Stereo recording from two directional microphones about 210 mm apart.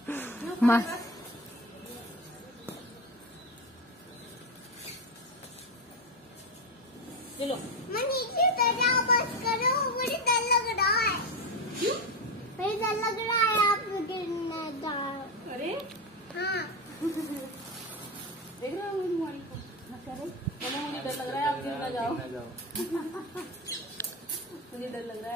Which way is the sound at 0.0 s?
10° left (ahead or behind).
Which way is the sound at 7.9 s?
45° left (ahead or behind).